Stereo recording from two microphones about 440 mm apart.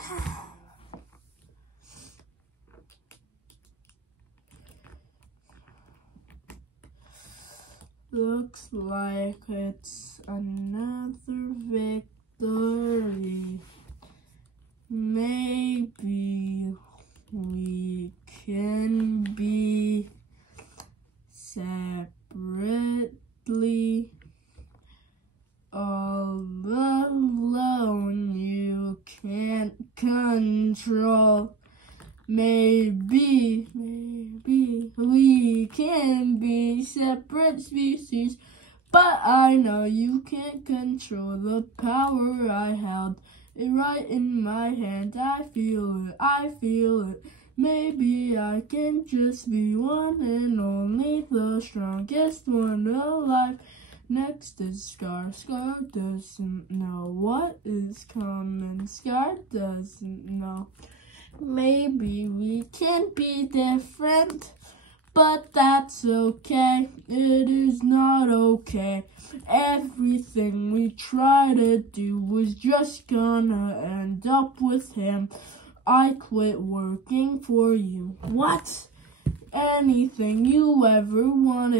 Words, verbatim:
Looks like it's another victory. Maybe we can be separately. All alone you can't control. Maybe, maybe we can be separate species, but I know you can't control the power I held it right in my hand. I feel it, I feel it. Maybe I can just be one and only, the strongest one alive. Next is Scar. Scar doesn't know what is coming. Scar doesn't know. Maybe we can be different, but that's okay. It is not okay. Everything we try to do was just gonna end up with him. I quit working for you. What? Anything you ever wanted.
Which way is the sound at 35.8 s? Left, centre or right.
Left.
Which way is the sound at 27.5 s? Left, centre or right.
Left.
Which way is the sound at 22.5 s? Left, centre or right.
Left.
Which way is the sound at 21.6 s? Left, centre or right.
Left.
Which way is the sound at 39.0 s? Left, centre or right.
Left.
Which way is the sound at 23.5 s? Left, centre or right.
Left.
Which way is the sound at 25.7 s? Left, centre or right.
Left.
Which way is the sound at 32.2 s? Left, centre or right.
Left.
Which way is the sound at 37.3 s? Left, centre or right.
Left.